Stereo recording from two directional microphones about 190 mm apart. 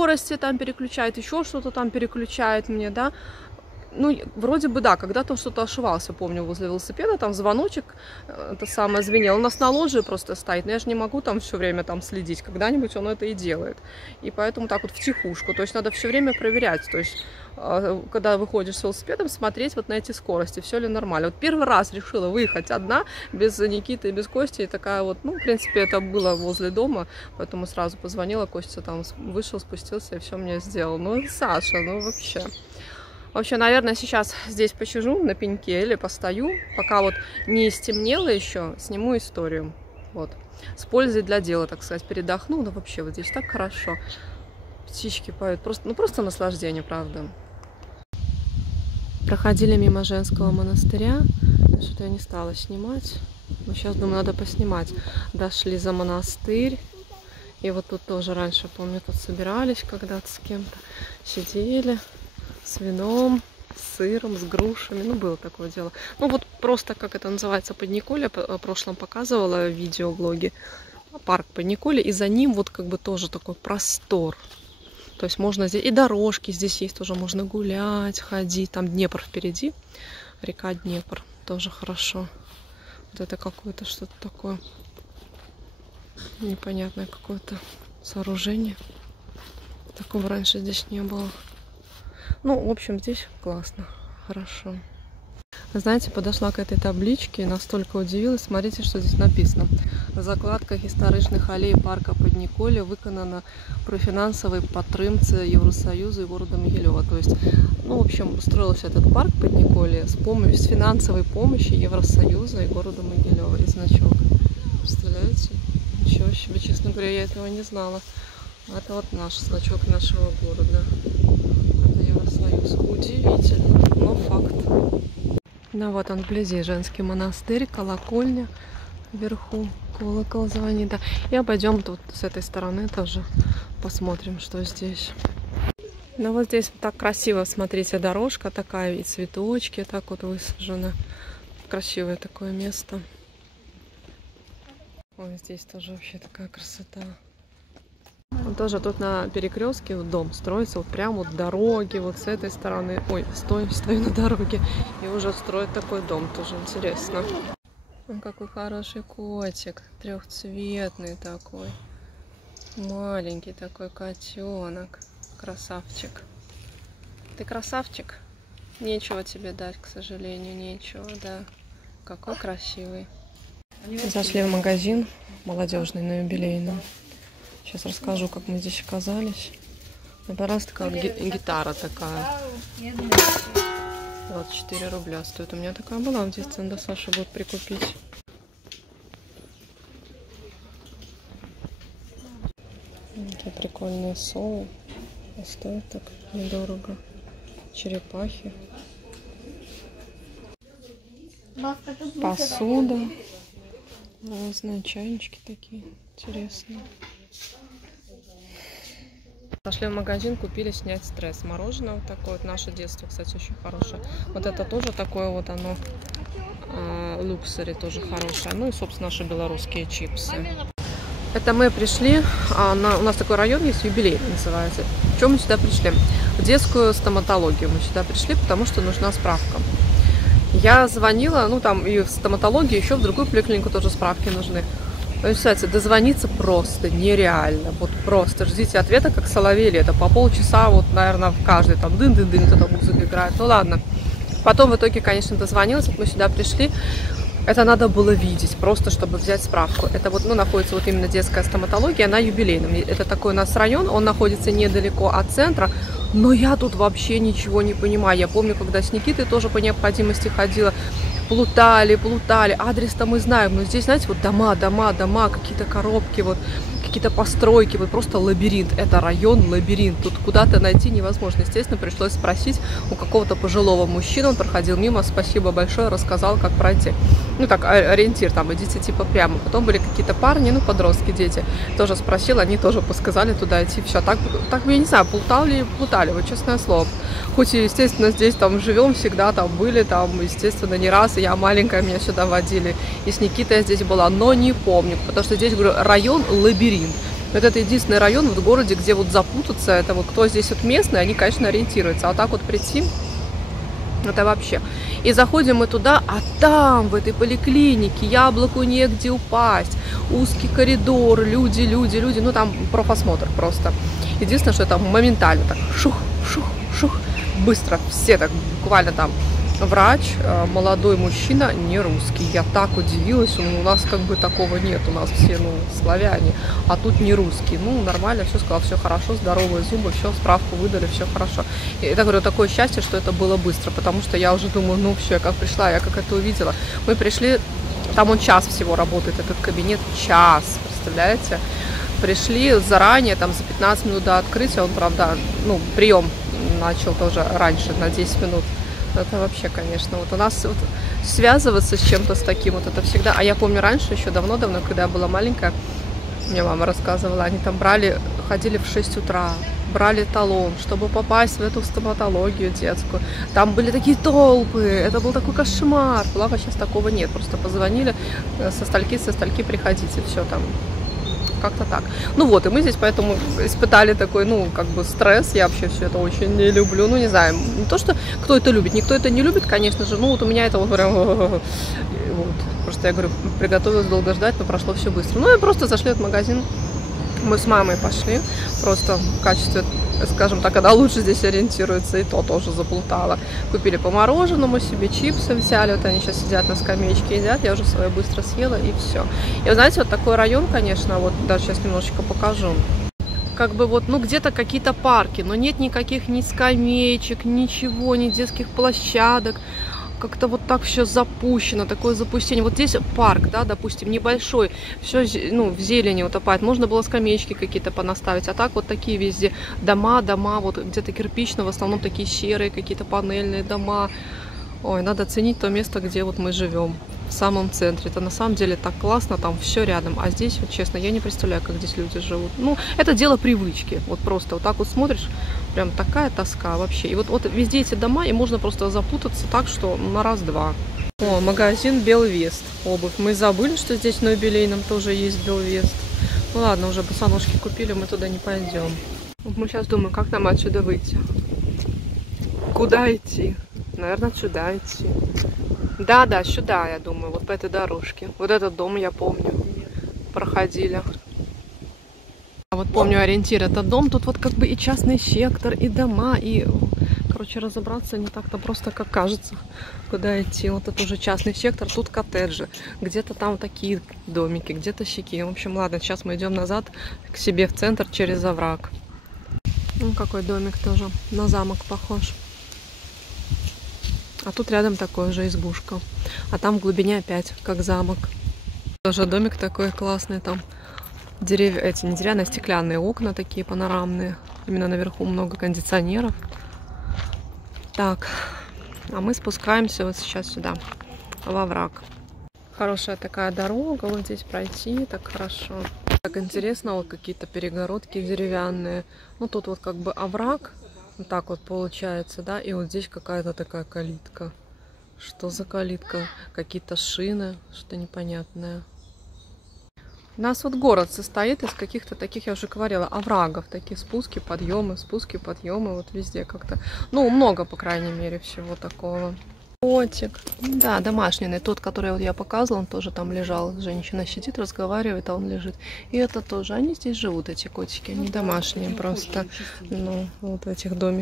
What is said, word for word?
скорости там переключает, еще что-то там переключает мне, да. Ну, вроде бы, да, когда-то что-то ошивался, помню, возле велосипеда, там звоночек, это самое, звенел. У нас на лоджии просто стоит, но я же не могу там все время там следить, когда-нибудь он это и делает. И поэтому так вот втихушку, то есть надо все время проверять, то есть когда выходишь с велосипедом, смотреть вот на эти скорости, все ли нормально. Вот первый раз решила выехать одна, без Никиты и без Кости, и такая вот, ну, в принципе, это было возле дома, поэтому сразу позвонила, Костя там вышел, спустился и все мне сделал. Ну, Саша, ну, вообще... Вообще, наверное, сейчас здесь посижу на пеньке или постою, пока вот не стемнело еще, сниму историю. Вот. С пользой для дела, так сказать, передохну. Но вообще вот здесь так хорошо. Птички поют. Просто, ну, просто наслаждение, правда. Проходили мимо женского монастыря. Что-то я не стала снимать. Но сейчас, думаю, надо поснимать. Дошли за монастырь. И вот тут тоже раньше, помню, тут собирались когда-то с кем-то. Сидели. С вином, с сыром, с грушами, ну, было такое дело. Ну, вот просто, как это называется, Подниколье, в прошлом показывала в видеоблоге, парк Подниколье, и за ним вот как бы тоже такой простор. То есть можно здесь, и дорожки здесь есть, тоже можно гулять, ходить, там Днепр впереди, река Днепр, тоже хорошо. Вот это какое-то что-то такое непонятное какое-то сооружение. Такого раньше здесь не было. Ну, в общем, здесь классно, хорошо. Знаете, подошла к этой табличке и настолько удивилась. Смотрите, что здесь написано. Закладка історичних алей парка Подниколье виконана при финансовой поддержке Евросоюза и города Могилева. То есть, ну, в общем, строился этот парк Подниколье с, помощью, с финансовой помощью Евросоюза и города Могилева. И значок. Представляете? Ничего себе, честно говоря, я этого не знала. Это вот наш значок нашего города. Евросоюз. Удивительно, но факт. Ну вот он вблизи, женский монастырь, колокольня вверху, колокол звонит. Да. И обойдем тут с этой стороны тоже, посмотрим, что здесь. Ну вот здесь так красиво, смотрите, дорожка такая, и цветочки так вот высажены. Красивое такое место. Ой, здесь тоже вообще такая красота. Он тоже тут на перекрестке вот дом строится, вот прям вот дороги, вот с этой стороны. Ой, стою, стою на дороге. И уже строят такой дом, тоже интересно. Он какой хороший котик, трехцветный такой. Маленький такой котенок. Красавчик. Ты красавчик? Нечего тебе дать, к сожалению, нечего, да. Какой красивый. Зашли в магазин молодежный на юбилейном. Сейчас расскажу, как мы здесь оказались. Это раз такая вот гитара такая. двадцать четыре рубля стоит. У меня такая была в детстве, надо Саша будет прикупить. Такие прикольные совы. А стоит так недорого. Черепахи. Посуда. Разные чайнички такие интересные. Пошли в магазин, купили снять стресс. Мороженое вот такое. Вот наше детство, кстати, очень хорошее. Вот это тоже такое вот оно. Э, луксери тоже хорошее. Ну и, собственно, наши белорусские чипсы. Это мы пришли, а на, у нас такой район есть, юбилей называется. В чем мы сюда пришли? В детскую стоматологию мы сюда пришли, потому что нужна справка. Я звонила, ну там и в стоматологию, еще в другую поликлинику тоже справки нужны. Представляете, дозвониться просто нереально. Вот просто ждите ответа, как соловей лето. По полчаса, вот, наверное, в каждой там дын-дын-дын, кто-то музыка играет. Ну ладно. Потом в итоге, конечно, дозвонилась, вот мы сюда пришли. Это надо было видеть, просто чтобы взять справку. Это вот, ну, находится вот именно детская стоматология на Юбилейном. Это такой у нас район, он находится недалеко от центра. Но я тут вообще ничего не понимаю. Я помню, когда с Никитой тоже по необходимости ходила. Плутали, плутали, адрес-то мы знаем, но здесь, знаете, вот дома, дома, дома, какие-то коробки, вот какие-то постройки, вот просто лабиринт, это район лабиринт, тут куда-то найти невозможно, естественно, пришлось спросить у какого-то пожилого мужчины, он проходил мимо, спасибо большое, рассказал, как пройти. Ну так, ориентир, там, идите типа прямо. Потом были какие-то парни, ну подростки, дети, тоже спросил, они тоже подсказали туда идти, все. Так, так я не знаю, плутали, плутали, вот честное слово. Хоть и, естественно, здесь там живем, всегда там были, там, естественно, не раз, и я маленькая, меня сюда водили, и с Никитой я здесь была, но не помню, потому что здесь, говорю, район лабиринт. Вот это единственный район в городе, где вот запутаться, это вот кто здесь вот местный, они, конечно, ориентируются, а так вот прийти, это вообще. И заходим мы туда, а там, в этой поликлинике, яблоку негде упасть, узкий коридор, люди, люди, люди, ну там профосмотр просто. Единственное, что это моментально так шух, шух, шух, быстро, все так буквально там. Врач, молодой мужчина, не русский. Я так удивилась, у нас как бы такого нет, у нас все, ну, славяне, а тут не русский. Ну, нормально, все сказал, все хорошо, здоровые зубы, все, справку выдали, все хорошо. И я говорю, такое счастье, что это было быстро, потому что я уже думаю, ну, все, я как пришла, я как это увидела. Мы пришли, там он час всего работает, этот кабинет, час, представляете? Пришли заранее, там, за пятнадцать минут до открытия, он, правда, ну, прием начал тоже раньше, на десять минут. Это вообще, конечно, вот у нас вот связываться с чем-то с таким, вот это всегда. А я помню раньше, еще давно-давно, когда я была маленькая, мне мама рассказывала, они там брали, ходили в шесть утра, брали талон, чтобы попасть в эту стоматологию детскую. Там были такие толпы, это был такой кошмар. Благо, сейчас такого нет, просто позвонили, со стольки, со стольки приходите, все там. Как-то так. Ну вот, и мы здесь поэтому испытали такой, ну, как бы стресс. Я вообще все это очень не люблю. Ну, не знаю, не то, что кто это любит, никто это не любит, конечно же. Ну, вот у меня это вот прям... Вот. Просто я говорю, приготовилась долго ждать, но прошло все быстро. Ну, и просто зашли в магазин. Мы с мамой пошли. Просто в качестве, скажем так, когда лучше здесь ориентируется, и то тоже заплутала. Купили по мороженому себе, чипсы взяли. Вот они сейчас сидят на скамеечке, едят. Я уже свое быстро съела, и все. И вы знаете, вот такой район, конечно, вот даже сейчас немножечко покажу. Как бы вот, ну, где-то какие-то парки, но нет никаких ни скамеечек, ничего, ни детских площадок. Как-то вот так все запущено, такое запустение. Вот здесь парк, да, допустим, небольшой, все, ну, в зелени утопает. Можно было скамеечки какие-то понаставить, а так вот такие везде дома, дома, вот где-то кирпичные, в основном такие серые, какие-то панельные дома. Ой, надо ценить то место, где вот мы живем, в самом центре. Это на самом деле так классно, там все рядом. А здесь, вот честно, я не представляю, как здесь люди живут. Ну, это дело привычки. Вот просто вот так вот смотришь, прям такая тоска вообще. И вот, вот везде эти дома, и можно просто запутаться так, что на раз-два. О, магазин Белвест, обувь. Мы забыли, что здесь на юбилейном тоже есть Белвест. Ну ладно, уже босоножки купили, мы туда не пойдем. Вот мы сейчас думаем, как нам отсюда выйти. Куда идти? Наверное, сюда идти. Да, да, сюда, я думаю, вот по этой дорожке. Вот этот дом, я помню, проходили. А вот помню ориентир, этот дом, тут вот как бы и частный сектор, и дома, и, короче, разобраться не так-то просто, как кажется, куда идти. Вот это уже частный сектор, тут коттеджи, где-то там такие домики, где-то щеки. В общем, ладно, сейчас мы идем назад к себе в центр через овраг. Ну, какой домик тоже, на замок похож. А тут рядом такой же избушка. А там в глубине опять, как замок. Тоже домик такой классный. Там дерев... эти не деревянные, а стеклянные окна такие панорамные. Именно наверху много кондиционеров. Так, а мы спускаемся вот сейчас сюда, во враг. Хорошая такая дорога, вот здесь пройти так хорошо. Так интересно, вот какие-то перегородки деревянные. Ну тут вот как бы овраг. Вот так вот получается, да, и вот здесь какая-то такая калитка. Что за калитка? Какие-то шины, что непонятное. У нас вот город состоит из каких-то таких, я уже говорила, оврагов. Такие спуски, подъемы, спуски, подъемы, вот везде как-то. Ну, много, по крайней мере, всего такого. Котик. Да, домашний. Тот, который вот я показывала, он тоже там лежал. Женщина сидит, разговаривает, а он лежит. И это тоже. Они здесь живут, эти котики. Они домашние просто. Ну, вот в этих домиках.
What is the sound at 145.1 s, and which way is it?
Speech, 10° right (ahead or behind).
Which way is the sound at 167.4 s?
5° left (ahead or behind).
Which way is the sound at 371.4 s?
Centre (ahead or behind).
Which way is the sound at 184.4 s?
10° right (ahead or behind).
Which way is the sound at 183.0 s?
5° left (ahead or behind).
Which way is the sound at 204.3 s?
5° right (ahead or behind).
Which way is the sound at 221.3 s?
5° left (ahead or behind).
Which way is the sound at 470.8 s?
Centre (ahead or behind).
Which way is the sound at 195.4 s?
15° left (ahead or behind).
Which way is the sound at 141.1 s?
5° right (ahead or behind).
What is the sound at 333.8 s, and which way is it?
Speech, centre (ahead or behind).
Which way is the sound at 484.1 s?
5° right (ahead or behind).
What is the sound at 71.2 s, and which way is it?
Speech, centre (ahead or behind).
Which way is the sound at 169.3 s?
5° left (ahead or behind).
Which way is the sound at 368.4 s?
Centre (ahead or behind).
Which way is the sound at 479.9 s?
Centre (ahead or behind).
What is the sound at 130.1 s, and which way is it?
Speech, 10° left (ahead or behind).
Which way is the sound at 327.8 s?
Centre (ahead or behind).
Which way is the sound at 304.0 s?
5° left (ahead or behind).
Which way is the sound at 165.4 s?
Centre (ahead or behind).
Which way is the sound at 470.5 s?
Centre (ahead or behind).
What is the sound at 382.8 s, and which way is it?
Speech, centre (ahead or behind).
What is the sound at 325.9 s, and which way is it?
Speech, centre (ahead or behind).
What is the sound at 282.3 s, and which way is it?
Speech, centre (ahead or behind).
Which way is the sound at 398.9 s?
5° left (ahead or behind).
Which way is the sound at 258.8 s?
Centre (ahead or behind).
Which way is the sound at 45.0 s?
Centre (ahead or behind).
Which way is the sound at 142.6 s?
5° right (ahead or behind).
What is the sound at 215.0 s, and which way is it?
Speech, 5° left (ahead or behind).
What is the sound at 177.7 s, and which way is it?
Speech, 5° right (ahead or behind).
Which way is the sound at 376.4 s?
Centre (ahead or behind).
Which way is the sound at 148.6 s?
5° left (ahead or behind).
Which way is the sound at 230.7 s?
Centre (ahead or behind).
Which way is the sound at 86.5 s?
Centre (ahead or behind).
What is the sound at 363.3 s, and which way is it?
Speech, centre (ahead or behind).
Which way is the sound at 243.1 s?
Centre (ahead or behind).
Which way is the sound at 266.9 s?
5° left (ahead or behind).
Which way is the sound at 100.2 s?
10° left (ahead or behind).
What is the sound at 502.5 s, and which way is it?
Speech, 5° left (ahead or behind).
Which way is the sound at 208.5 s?
Centre (ahead or behind).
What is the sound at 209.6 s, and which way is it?
Speech, 5° left (ahead or behind).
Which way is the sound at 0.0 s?
Centre (ahead or behind).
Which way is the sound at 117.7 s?
15° left (ahead or behind).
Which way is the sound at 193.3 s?
15° left (ahead or behind).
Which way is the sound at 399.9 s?
5° left (ahead or behind).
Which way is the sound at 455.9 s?
5° right (ahead or behind).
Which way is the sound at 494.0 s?
5° right (ahead or behind).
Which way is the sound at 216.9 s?
5° right (ahead or behind).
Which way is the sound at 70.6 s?
15° left (ahead or behind).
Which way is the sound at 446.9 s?
Centre (ahead or behind).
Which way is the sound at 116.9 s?
10° left (ahead or behind).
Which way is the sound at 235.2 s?
Centre (ahead or behind).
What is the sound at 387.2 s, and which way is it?
Speech, 5° left (ahead or behind).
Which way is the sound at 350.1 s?
Centre (ahead or behind).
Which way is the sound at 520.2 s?
Centre (ahead or behind).